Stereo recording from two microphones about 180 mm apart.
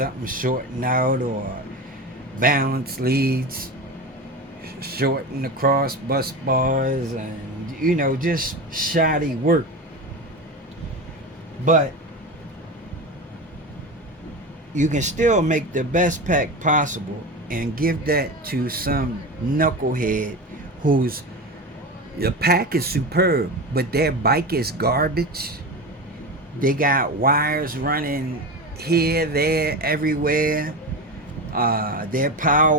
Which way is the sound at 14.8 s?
40° right (ahead or behind).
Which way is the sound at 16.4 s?
45° right (ahead or behind).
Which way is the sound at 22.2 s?
60° right (ahead or behind).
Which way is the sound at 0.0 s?
50° right (ahead or behind).